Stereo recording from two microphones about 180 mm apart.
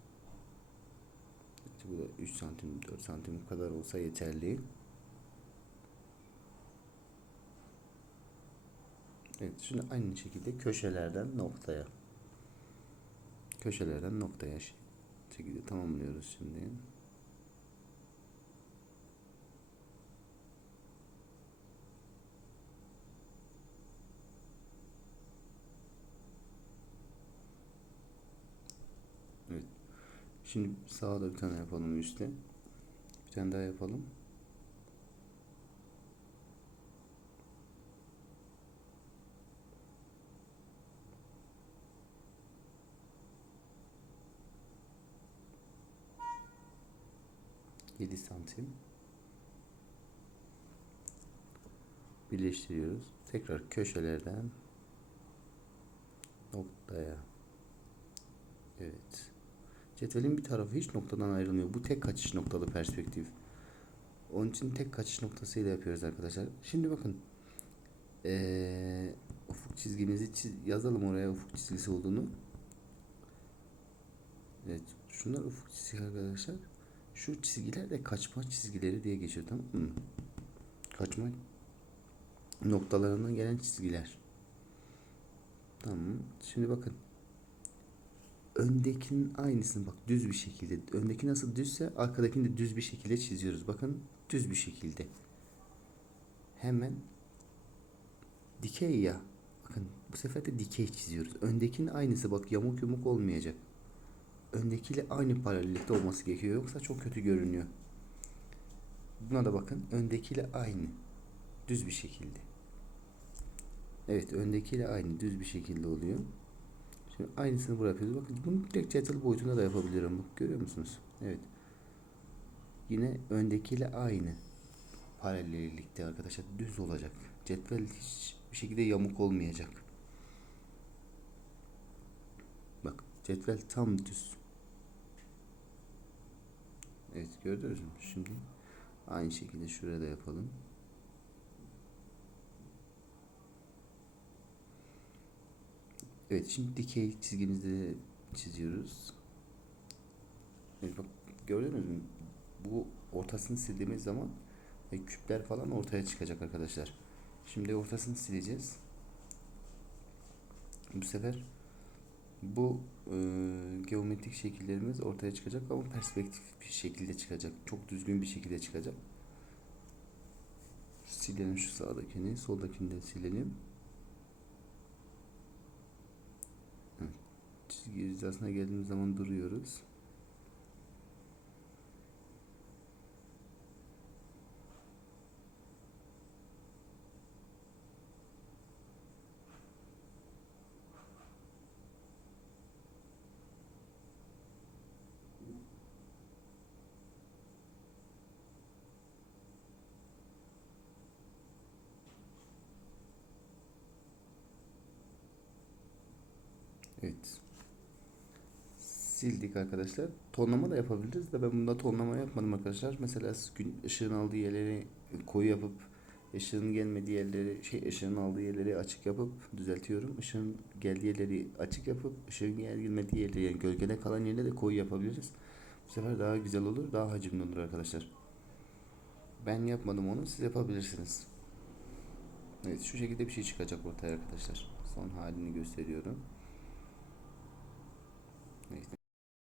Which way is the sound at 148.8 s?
35° left (ahead or behind).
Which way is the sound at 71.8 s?
5° left (ahead or behind).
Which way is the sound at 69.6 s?
5° left (ahead or behind).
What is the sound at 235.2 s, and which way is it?
Speech, 5° right (ahead or behind).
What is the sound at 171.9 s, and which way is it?
Speech, 5° left (ahead or behind).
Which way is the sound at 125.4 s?
Centre (ahead or behind).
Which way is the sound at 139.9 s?
10° left (ahead or behind).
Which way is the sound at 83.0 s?
5° left (ahead or behind).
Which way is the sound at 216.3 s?
Centre (ahead or behind).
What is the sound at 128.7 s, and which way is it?
Speech, 10° right (ahead or behind).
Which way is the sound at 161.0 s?
5° right (ahead or behind).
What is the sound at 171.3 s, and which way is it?
Speech, 5° right (ahead or behind).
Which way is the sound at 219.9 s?
Centre (ahead or behind).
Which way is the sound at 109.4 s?
10° right (ahead or behind).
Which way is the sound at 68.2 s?
5° left (ahead or behind).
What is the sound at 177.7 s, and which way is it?
Speech, 10° left (ahead or behind).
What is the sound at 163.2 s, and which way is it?
Speech, 5° left (ahead or behind).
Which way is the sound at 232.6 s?
5° right (ahead or behind).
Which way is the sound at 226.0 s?
5° left (ahead or behind).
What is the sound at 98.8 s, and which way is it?
A man's voice, 5° right (ahead or behind).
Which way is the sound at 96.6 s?
5° left (ahead or behind).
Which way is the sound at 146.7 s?
5° left (ahead or behind).